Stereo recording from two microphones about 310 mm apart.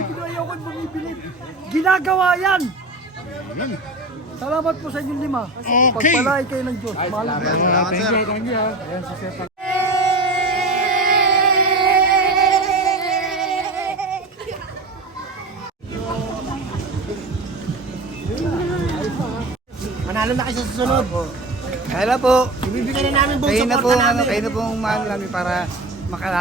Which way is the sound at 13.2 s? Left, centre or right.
Centre.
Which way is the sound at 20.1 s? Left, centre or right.
Centre.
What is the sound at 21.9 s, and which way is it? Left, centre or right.
Speech, centre.